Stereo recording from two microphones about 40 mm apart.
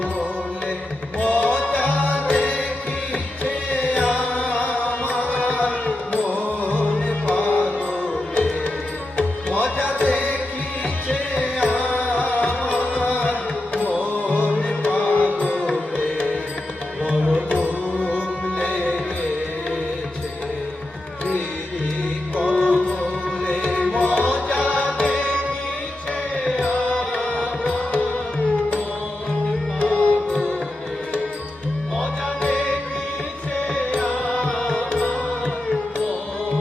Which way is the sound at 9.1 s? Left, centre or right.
Left.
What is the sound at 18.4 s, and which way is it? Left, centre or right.
Music, left.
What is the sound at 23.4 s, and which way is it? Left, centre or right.
Music, left.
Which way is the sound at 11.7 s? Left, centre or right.
Left.